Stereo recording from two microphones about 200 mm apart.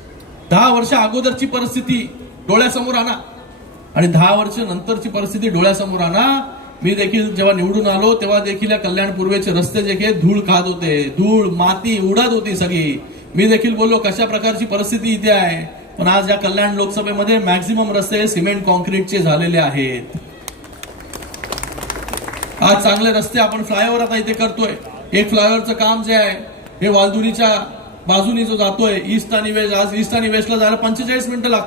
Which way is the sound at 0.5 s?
55° right (ahead or behind).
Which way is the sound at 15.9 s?
55° right (ahead or behind).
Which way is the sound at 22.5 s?
55° right (ahead or behind).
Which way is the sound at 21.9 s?
45° left (ahead or behind).